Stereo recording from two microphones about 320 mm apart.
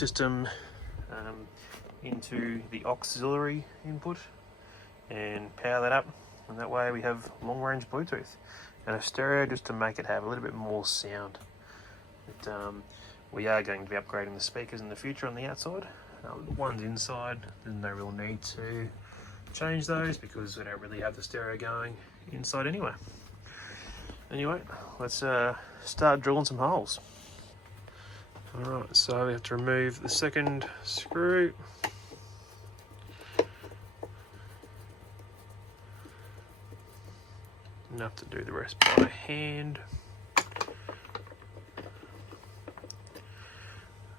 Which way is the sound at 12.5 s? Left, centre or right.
Centre.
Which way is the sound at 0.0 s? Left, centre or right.
Centre.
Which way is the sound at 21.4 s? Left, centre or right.
Centre.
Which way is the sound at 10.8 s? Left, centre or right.
Centre.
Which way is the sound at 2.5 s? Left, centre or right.
Centre.